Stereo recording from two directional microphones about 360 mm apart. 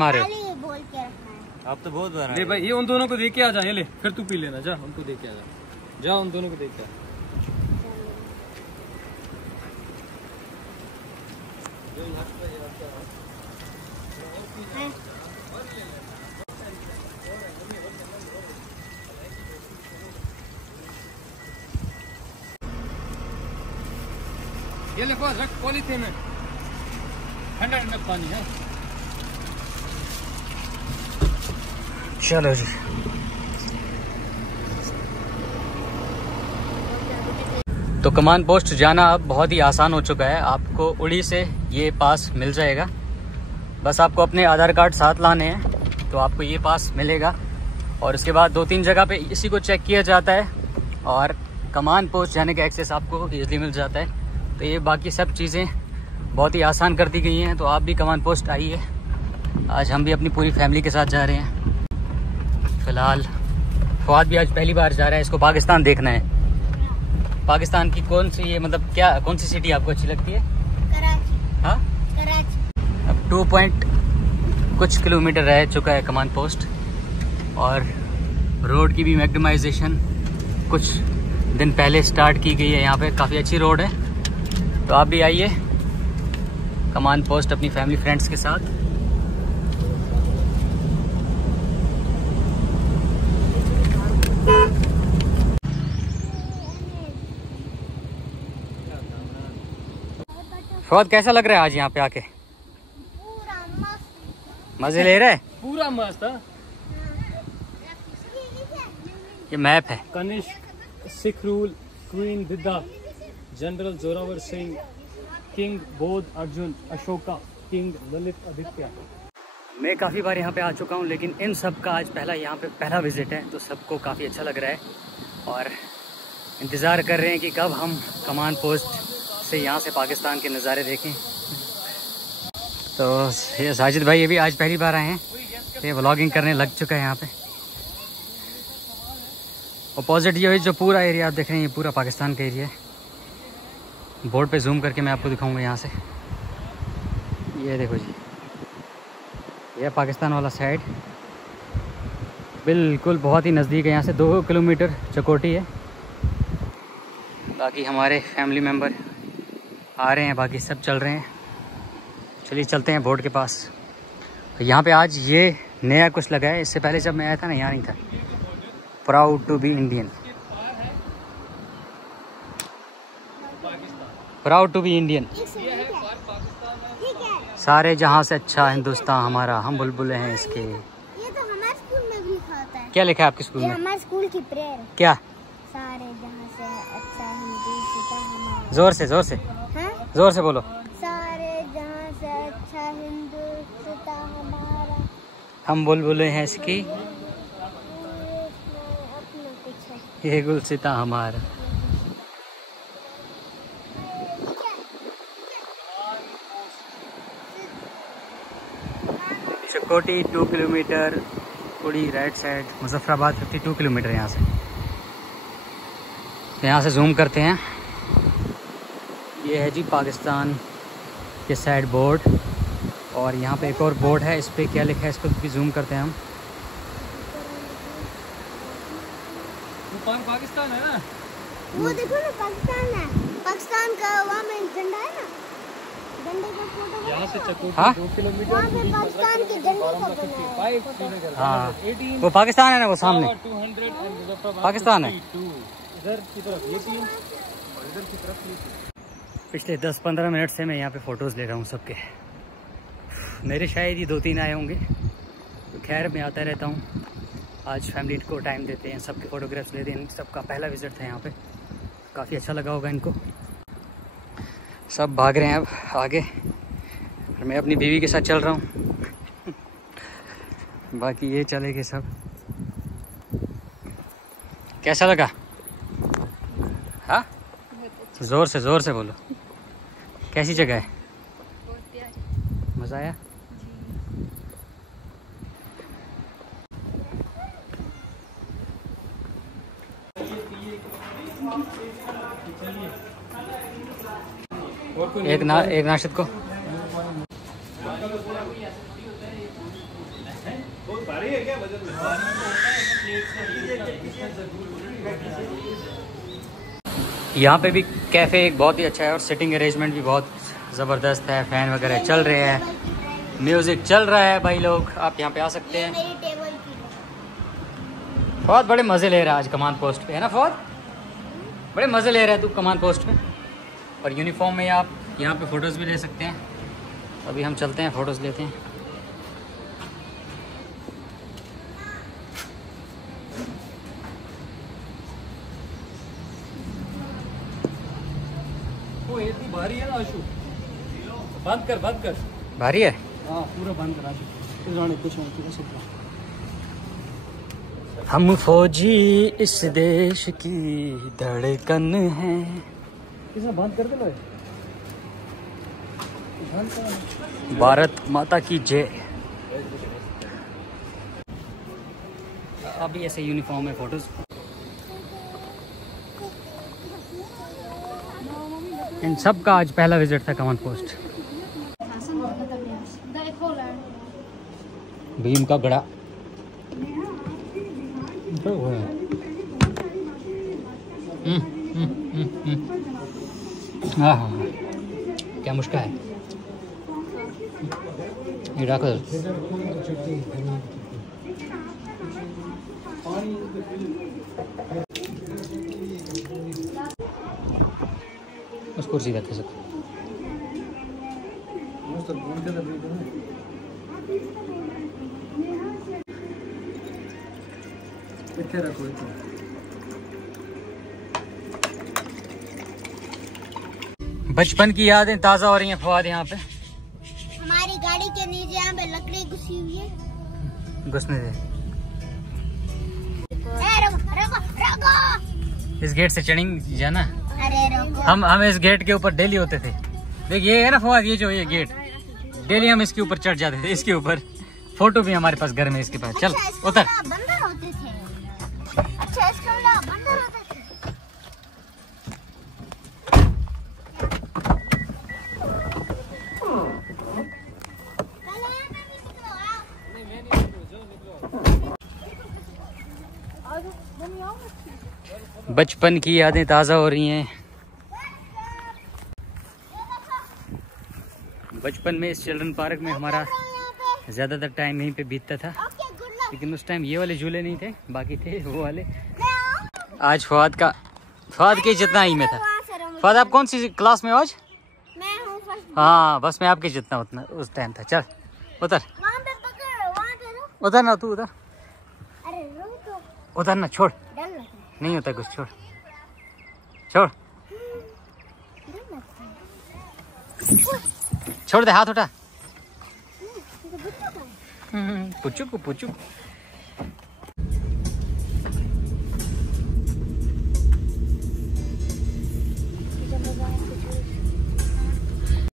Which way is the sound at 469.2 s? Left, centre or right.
Centre.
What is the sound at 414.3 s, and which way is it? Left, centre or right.
Speech, centre.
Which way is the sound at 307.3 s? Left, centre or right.
Centre.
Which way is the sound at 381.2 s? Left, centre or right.
Centre.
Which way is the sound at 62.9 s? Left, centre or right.
Centre.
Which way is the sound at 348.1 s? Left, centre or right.
Centre.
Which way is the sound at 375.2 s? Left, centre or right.
Centre.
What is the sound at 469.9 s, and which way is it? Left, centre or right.
Speech, centre.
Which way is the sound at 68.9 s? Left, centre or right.
Centre.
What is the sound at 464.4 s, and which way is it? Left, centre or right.
Speech, centre.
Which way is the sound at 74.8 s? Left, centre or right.
Centre.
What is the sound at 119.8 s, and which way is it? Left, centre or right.
Speech, centre.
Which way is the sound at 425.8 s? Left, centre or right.
Centre.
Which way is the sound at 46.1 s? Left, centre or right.
Centre.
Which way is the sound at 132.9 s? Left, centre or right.
Centre.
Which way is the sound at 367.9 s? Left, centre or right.
Centre.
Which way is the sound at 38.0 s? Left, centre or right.
Centre.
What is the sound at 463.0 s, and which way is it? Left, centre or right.
Speech, centre.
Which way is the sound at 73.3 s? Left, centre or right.
Centre.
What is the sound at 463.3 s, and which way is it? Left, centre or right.
Child singing, centre.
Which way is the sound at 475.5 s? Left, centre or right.
Centre.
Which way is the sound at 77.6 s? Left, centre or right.
Centre.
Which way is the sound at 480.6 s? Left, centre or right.
Centre.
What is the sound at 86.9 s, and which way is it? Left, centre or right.
Speech, centre.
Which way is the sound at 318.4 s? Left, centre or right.
Centre.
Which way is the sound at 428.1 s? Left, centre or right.
Centre.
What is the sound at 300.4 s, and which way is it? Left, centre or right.
Speech, centre.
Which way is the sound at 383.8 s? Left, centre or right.
Centre.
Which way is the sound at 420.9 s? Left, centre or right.
Centre.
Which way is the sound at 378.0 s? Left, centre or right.
Centre.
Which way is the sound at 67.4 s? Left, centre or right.
Centre.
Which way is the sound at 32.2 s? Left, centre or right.
Centre.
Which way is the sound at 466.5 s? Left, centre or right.
Centre.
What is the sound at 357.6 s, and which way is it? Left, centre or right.
Speech, centre.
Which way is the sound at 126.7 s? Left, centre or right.
Centre.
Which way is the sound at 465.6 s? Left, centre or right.
Centre.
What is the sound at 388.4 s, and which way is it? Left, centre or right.
Speech, centre.